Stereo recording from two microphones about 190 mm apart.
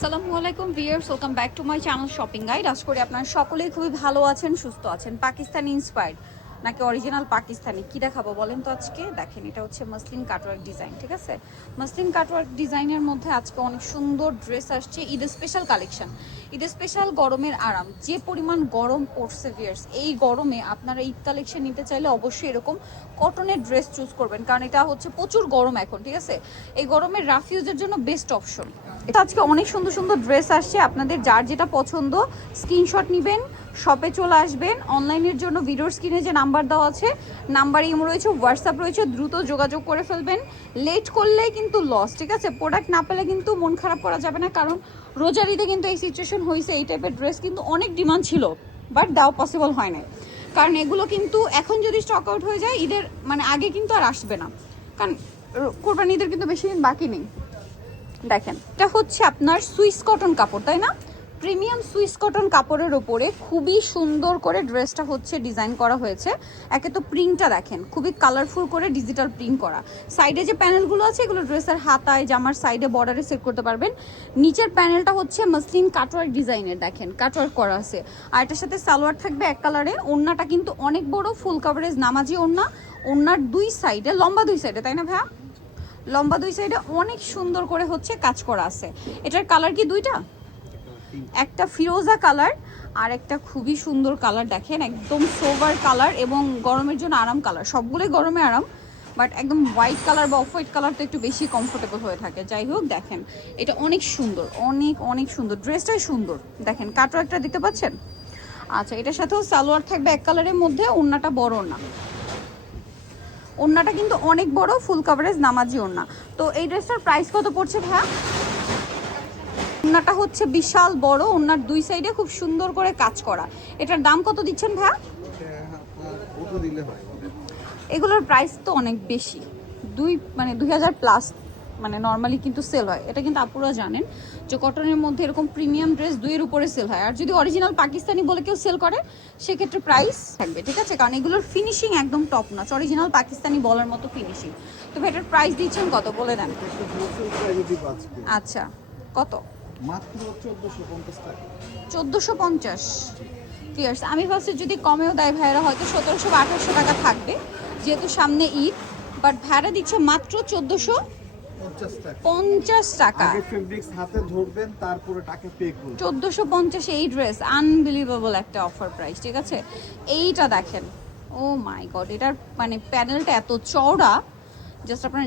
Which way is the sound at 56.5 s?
Centre (ahead or behind).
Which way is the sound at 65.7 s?
25° left (ahead or behind).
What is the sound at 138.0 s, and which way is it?
A woman's voice, 55° right (ahead or behind).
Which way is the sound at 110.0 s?
45° right (ahead or behind).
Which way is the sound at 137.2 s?
20° left (ahead or behind).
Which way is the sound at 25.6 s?
55° right (ahead or behind).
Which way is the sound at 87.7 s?
15° left (ahead or behind).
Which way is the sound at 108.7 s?
Centre (ahead or behind).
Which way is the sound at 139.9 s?
20° left (ahead or behind).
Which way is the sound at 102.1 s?
15° left (ahead or behind).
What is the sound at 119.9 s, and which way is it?
A woman's voice, 15° left (ahead or behind).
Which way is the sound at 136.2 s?
55° right (ahead or behind).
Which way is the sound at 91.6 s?
10° left (ahead or behind).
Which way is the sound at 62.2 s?
20° left (ahead or behind).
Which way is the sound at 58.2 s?
10° left (ahead or behind).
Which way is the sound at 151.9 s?
20° left (ahead or behind).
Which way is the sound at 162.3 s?
60° right (ahead or behind).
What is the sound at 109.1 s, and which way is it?
A woman's voice, 15° left (ahead or behind).